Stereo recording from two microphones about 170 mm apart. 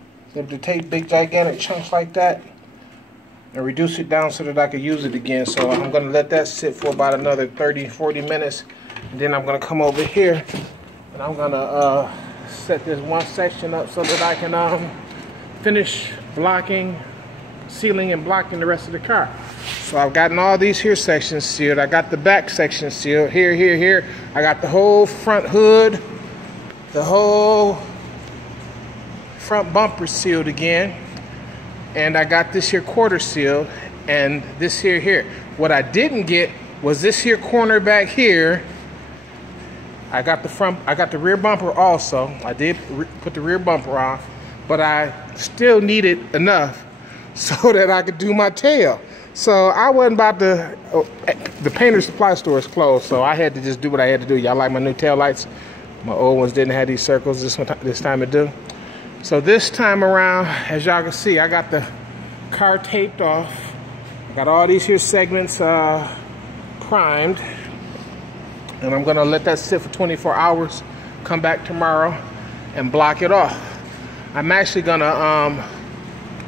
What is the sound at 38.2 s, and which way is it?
Speech, 5° left (ahead or behind).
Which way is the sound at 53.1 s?
10° left (ahead or behind).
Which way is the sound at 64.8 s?
15° left (ahead or behind).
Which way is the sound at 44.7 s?
20° left (ahead or behind).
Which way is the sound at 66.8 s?
40° left (ahead or behind).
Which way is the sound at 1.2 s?
25° right (ahead or behind).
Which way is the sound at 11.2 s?
25° right (ahead or behind).